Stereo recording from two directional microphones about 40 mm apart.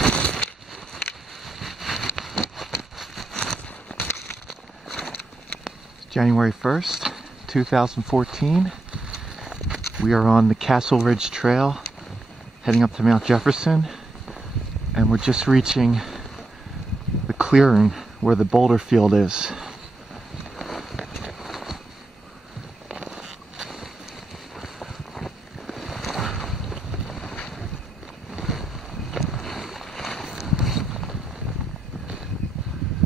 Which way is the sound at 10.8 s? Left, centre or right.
Centre.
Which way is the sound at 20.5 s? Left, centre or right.
Centre.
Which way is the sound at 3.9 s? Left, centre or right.
Left.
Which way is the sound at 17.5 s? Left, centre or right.
Centre.